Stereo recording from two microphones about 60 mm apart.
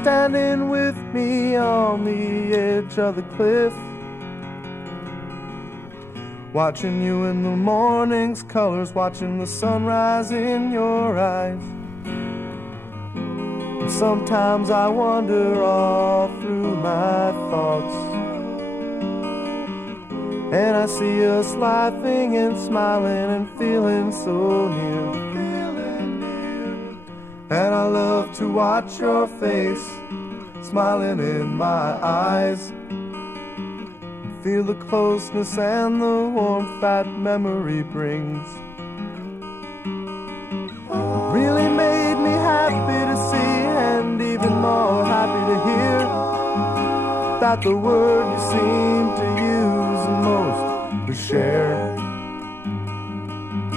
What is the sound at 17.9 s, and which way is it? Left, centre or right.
Music, left.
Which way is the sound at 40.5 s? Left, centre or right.
Left.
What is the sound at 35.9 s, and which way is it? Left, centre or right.
Music, left.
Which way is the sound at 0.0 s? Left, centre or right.
Left.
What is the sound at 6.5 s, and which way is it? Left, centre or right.
Music, left.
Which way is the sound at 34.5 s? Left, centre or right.
Left.